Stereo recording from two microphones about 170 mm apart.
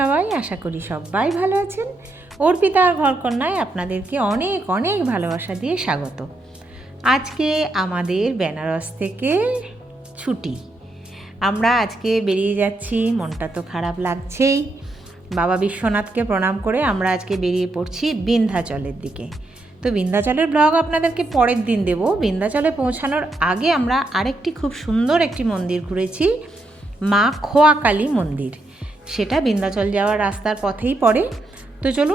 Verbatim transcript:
সবাই আশা করি সবাই ভালো আছেন। অর্পিতা ঘরকন্যায় আপনাদেরকে অনেক অনেক ভালোবাসা দিয়ে স্বাগত। আজকে আমাদের বেনারস থেকে ছুটি, আমরা আজকে বেরিয়ে যাচ্ছি। মনটা তো খারাপ লাগছেই। বাবা বিশ্বনাথকে প্রণাম করে আমরা আজকে বেরিয়ে পড়ছি বিন্ধ্যাচলের দিকে। তো বিন্ধ্যাচলের ব্লগ আপনাদেরকে পরের দিন দেব। বিন্ধ্যাচলে পৌঁছানোর আগে আমরা আরেকটি খুব সুন্দর একটি মন্দির ঘুরেছি, মা খোয়াকালী মন্দির। সেটা বিন্ধ্যাচল যাওয়ার রাস্তার পথেই পড়ে। তো চলুন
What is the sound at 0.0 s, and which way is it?
A woman's voice, 10° right (ahead or behind).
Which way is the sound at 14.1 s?
15° right (ahead or behind).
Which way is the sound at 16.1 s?
10° right (ahead or behind).